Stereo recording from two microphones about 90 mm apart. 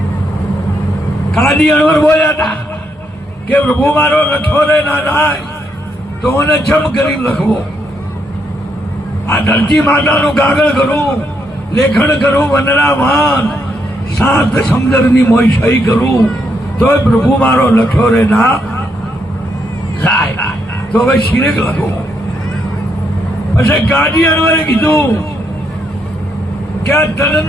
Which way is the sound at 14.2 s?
15° left (ahead or behind).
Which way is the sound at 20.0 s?
15° left (ahead or behind).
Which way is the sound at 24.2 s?
30° left (ahead or behind).